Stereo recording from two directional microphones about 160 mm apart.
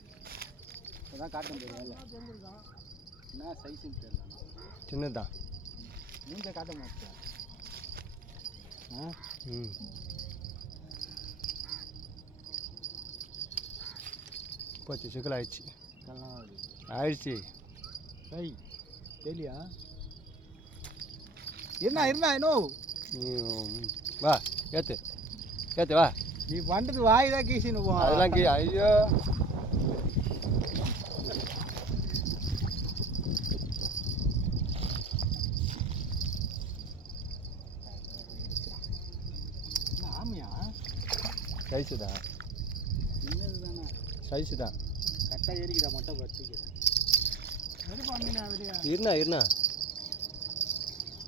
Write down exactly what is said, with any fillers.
அதான் காட்ட முடியாது. என்ன சைஸுன்னு தெரியல. சின்னதான் மூஞ்ச காட்ட மாட்டேன். ஆ ம் போச்சு, சிக்கல் ஆயிடுச்சு. ஆயிடுச்சு கை தெரியலையா? என்ன இருந்தா இன்னும் வா ஏத்து ஏத்து வா. நீ பண்ணுறது வாய் தான் கீசின்னு போ. அதெல்லாம் கீ ஐயோ ஆமையா? சைஸு தான் சின்னது தானே, சைஸு தான். கரெக்டாக ஏறிக்குதா மட்டும் பத்துக்கு இருந்தா இருந்தா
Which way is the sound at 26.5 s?
20° right (ahead or behind).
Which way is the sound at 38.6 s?
45° left (ahead or behind).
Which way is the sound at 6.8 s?
70° right (ahead or behind).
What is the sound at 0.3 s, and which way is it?
Cricket, 75° right (ahead or behind).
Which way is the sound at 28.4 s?
10° left (ahead or behind).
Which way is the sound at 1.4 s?
80° right.